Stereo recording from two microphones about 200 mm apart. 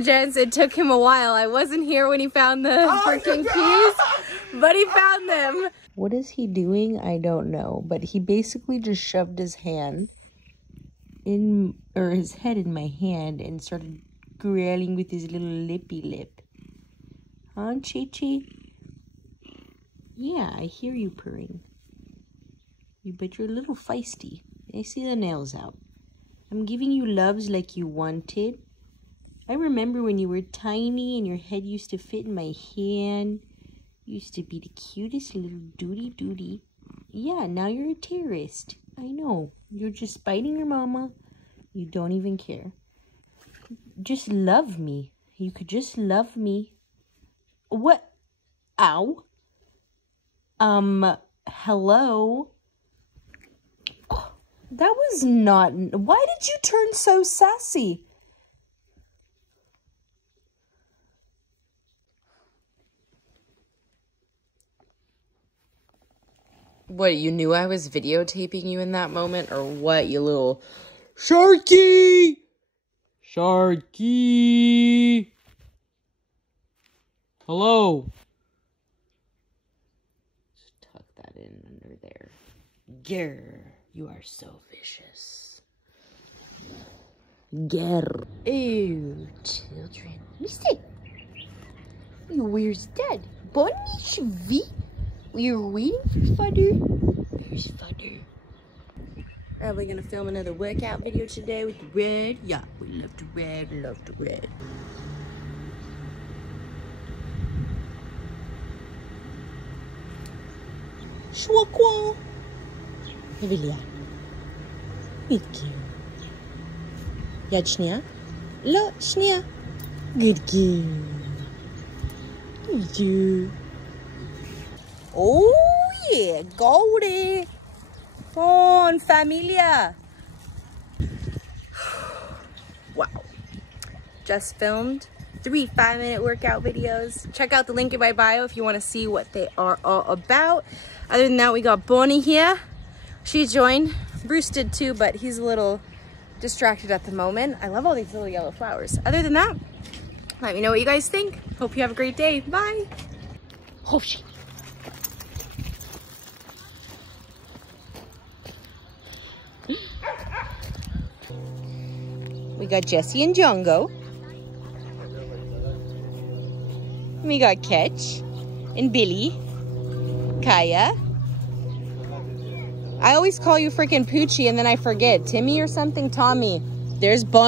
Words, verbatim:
Gents, it took him a while. I wasn't here when he found the oh, freaking keys, but he found them. What is he doing? I don't know, but he basically just shoved his hand in, or his head in my hand and started growling with his little lippy lip. Huh, Chi-Chi? Yeah, I hear you purring. You, but you're a little feisty. I see the nails out. I'm giving you loves like you wanted. I remember when you were tiny and your head used to fit in my hand. You used to be the cutest little duty duty. Yeah, now you're a terrorist. I know. You're just spiting your mama. You don't even care. Just love me. You could just love me. What? Ow. Um, hello? Oh, that was not... Why did you turn so sassy? What, you knew I was videotaping you in that moment, or what, you little... Sharky! Sharky! Hello? Just tuck that in under there. Grr, you are so vicious. Grr. Ew, children. Listen. Where's Dad? Bonnie Chevy? We are waiting for Father. Where's Father? Are we gonna film another workout video today with the red? Yeah, we love the red, love the red. Shwakwa. Emilia. Good girl. Yad shnia. Lo, shnia. Good girl. Good girl. Oh yeah, Goldie. Bon, familia. Wow. Just filmed three five minute workout videos. Check out the link in my bio if you want to see what they are all about. Other than that, we got Bonnie here. She joined. Bruce did too, but he's a little distracted at the moment. I love all these little yellow flowers. Other than that, let me know what you guys think. Hope you have a great day. Bye. Oh, shit. We got Jesse and Django. We got Ketch and Billy. Kaya. I always call you freaking Poochie and then I forget. Timmy or something? Tommy. There's Bon.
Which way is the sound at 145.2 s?
15° right (ahead or behind).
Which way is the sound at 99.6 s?
15° right (ahead or behind).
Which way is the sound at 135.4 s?
15° right (ahead or behind).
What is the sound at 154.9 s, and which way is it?
Clip-clop, 5° left (ahead or behind).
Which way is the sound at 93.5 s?
20° left (ahead or behind).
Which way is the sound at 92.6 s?
5° left (ahead or behind).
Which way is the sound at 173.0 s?
15° left (ahead or behind).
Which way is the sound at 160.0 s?
5° left (ahead or behind).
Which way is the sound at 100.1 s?
Centre (ahead or behind).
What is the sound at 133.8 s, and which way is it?
Horse, 15° right (ahead or behind).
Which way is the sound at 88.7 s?
5° left (ahead or behind).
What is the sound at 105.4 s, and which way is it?
Vehicle, 5° left (ahead or behind).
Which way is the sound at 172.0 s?
15° left (ahead or behind).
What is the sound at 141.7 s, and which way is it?
Speech, 5° right (ahead or behind).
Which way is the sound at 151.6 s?
Centre (ahead or behind).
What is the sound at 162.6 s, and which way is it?
A woman's voice, 15° left (ahead or behind).